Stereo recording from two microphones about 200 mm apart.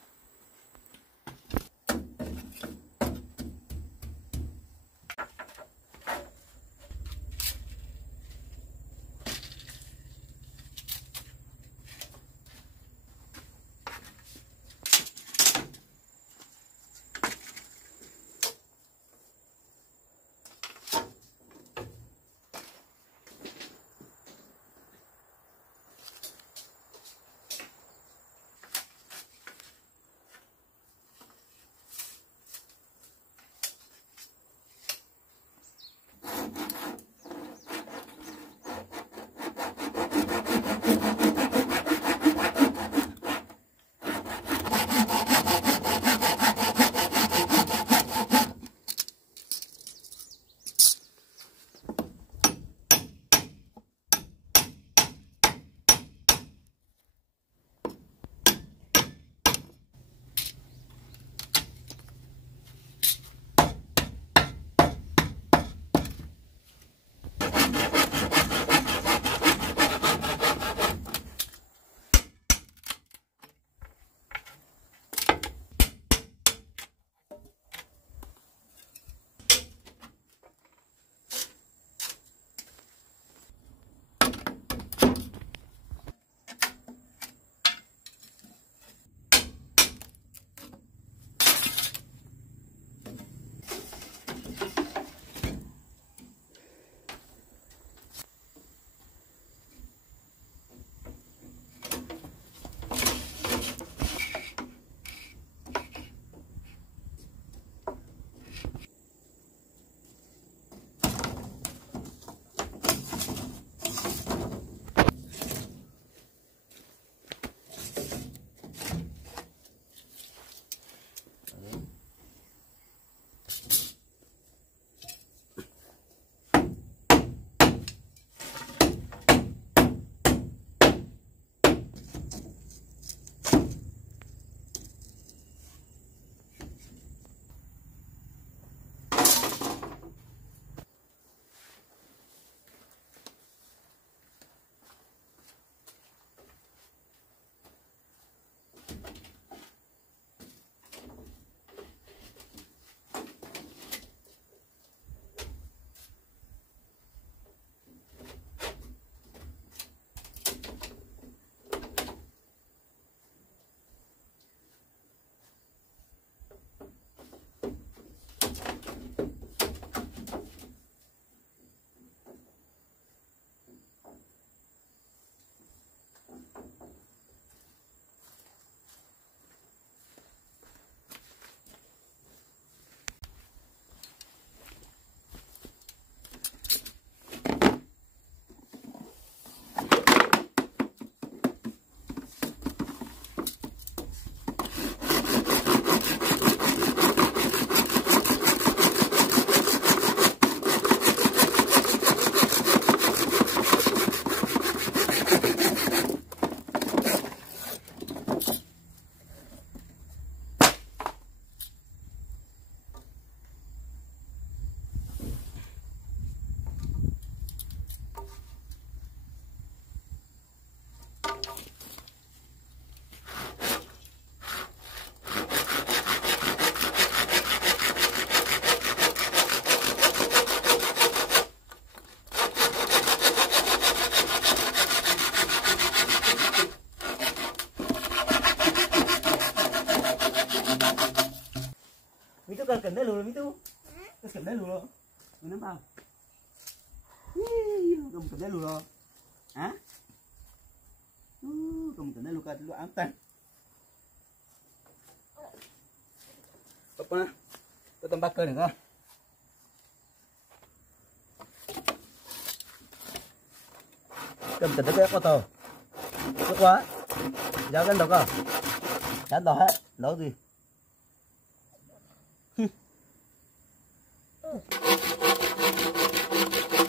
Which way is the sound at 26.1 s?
15° right (ahead or behind).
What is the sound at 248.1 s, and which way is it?
Speech, 20° right (ahead or behind).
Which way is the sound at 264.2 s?
5° left (ahead or behind).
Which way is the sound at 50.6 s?
15° right (ahead or behind).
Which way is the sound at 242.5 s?
5° left (ahead or behind).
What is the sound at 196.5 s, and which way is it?
Sawing, 10° left (ahead or behind).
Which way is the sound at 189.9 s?
5° right (ahead or behind).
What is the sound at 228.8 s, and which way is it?
Sawing, 10° left (ahead or behind).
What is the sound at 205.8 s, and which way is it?
Wood, 10° right (ahead or behind).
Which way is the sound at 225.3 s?
15° left (ahead or behind).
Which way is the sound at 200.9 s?
10° left (ahead or behind).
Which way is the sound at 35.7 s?
20° left (ahead or behind).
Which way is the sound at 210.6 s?
5° right (ahead or behind).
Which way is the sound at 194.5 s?
10° left (ahead or behind).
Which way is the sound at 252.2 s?
10° right (ahead or behind).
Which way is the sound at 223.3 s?
15° left (ahead or behind).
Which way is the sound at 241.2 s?
15° left (ahead or behind).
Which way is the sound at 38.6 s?
15° left (ahead or behind).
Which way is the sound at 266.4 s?
5° left (ahead or behind).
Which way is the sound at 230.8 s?
15° left (ahead or behind).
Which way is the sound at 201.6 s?
10° left (ahead or behind).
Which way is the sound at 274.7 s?
25° left (ahead or behind).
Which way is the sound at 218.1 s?
15° left (ahead or behind).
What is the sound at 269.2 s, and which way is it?
Speech, centre (ahead or behind).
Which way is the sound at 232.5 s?
15° left (ahead or behind).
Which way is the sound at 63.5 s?
25° left (ahead or behind).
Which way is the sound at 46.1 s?
5° left (ahead or behind).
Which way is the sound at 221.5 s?
30° left (ahead or behind).